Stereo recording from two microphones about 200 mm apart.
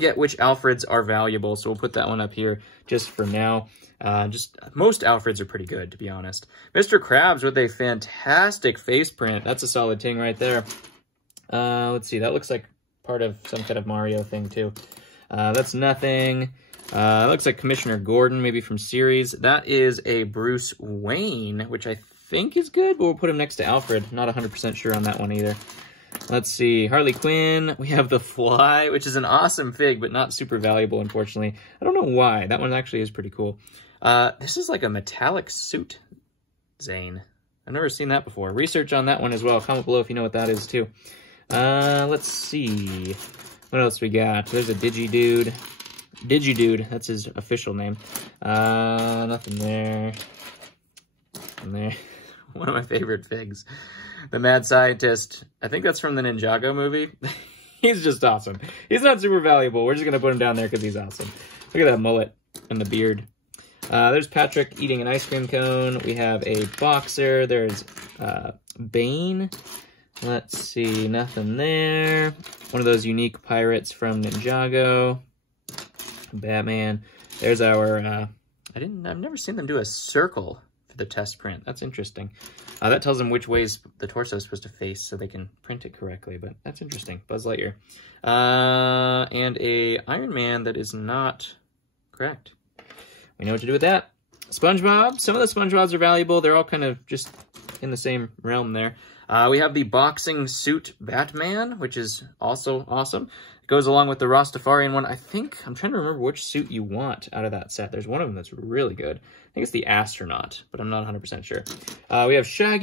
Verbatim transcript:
Get which Alfreds are valuable, so we'll put that one up here just for now. Uh, just most Alfreds are pretty good, to be honest. Mister Krabs with a fantastic face print. That's a solid ting right there. Uh, let's see, that looks like part of some kind of Mario thing too. Uh, that's nothing. Uh, looks like Commissioner Gordon, maybe from series. That is a Bruce Wayne, which I think is good, but we'll put him next to Alfred. Not one hundred percent sure on that one either. Let's see, Harley Quinn. We have the Fly, which is an awesome fig, but not super valuable, unfortunately. I don't know why. That one actually is pretty cool. Uh, this is like a metallic suit, Zane. I've never seen that before. Research on that one as well. Comment below if you know what that is, too. Uh, let's see. What else we got? There's a Digidude. Digidude, that's his official name. Uh, nothing there. Nothing there. One of my favorite figs. The Mad Scientist. I think that's from the Ninjago movie. He's just awesome. He's not super valuable. We're just going to put him down there because he's awesome. Look at that mullet and the beard. Uh, there's Patrick eating an ice cream cone. We have a boxer. There's uh, Bane. Let's see. Nothing there. One of those unique pirates from Ninjago. Batman. There's our... Uh, I didn't... I've never seen them do a circle for the test print. That's interesting. Uh, that tells them which ways the torso is supposed to face so they can print it correctly, but that's interesting. Buzz Lightyear. Uh, and a Iron Man that is not correct. We know what to do with that. SpongeBob. Some of the SpongeBobs are valuable. They're all kind of just in the same realm there. Uh, we have the boxing suit Batman, which is also awesome. It goes along with the Rastafarian one. I think, I'm trying to remember which suit you want out of that set. There's one of them that's really good. I think it's the astronaut, but I'm not one hundred percent sure. Uh, we have Shaggy.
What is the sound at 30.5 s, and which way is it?
Speech, 50° left (ahead or behind).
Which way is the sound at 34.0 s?
25° left (ahead or behind).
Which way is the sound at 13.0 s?
40° left (ahead or behind).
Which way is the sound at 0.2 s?
20° left (ahead or behind).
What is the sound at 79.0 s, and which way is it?
Speech, 25° left (ahead or behind).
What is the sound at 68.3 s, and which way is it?
Speech, 40° left (ahead or behind).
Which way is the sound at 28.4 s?
35° left (ahead or behind).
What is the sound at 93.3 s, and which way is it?
Speech, 45° left (ahead or behind).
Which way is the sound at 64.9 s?
50° left (ahead or behind).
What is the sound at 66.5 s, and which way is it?
Speech, centre (ahead or behind).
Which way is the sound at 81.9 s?
45° left (ahead or behind).